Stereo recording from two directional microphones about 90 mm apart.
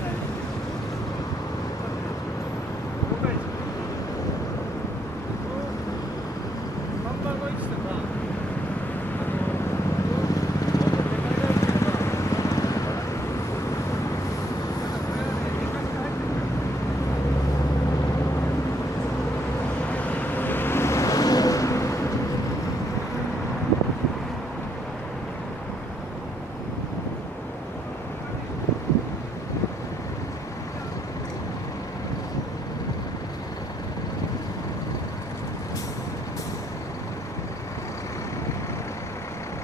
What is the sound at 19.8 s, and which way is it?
Vehicle, 15° left (ahead or behind).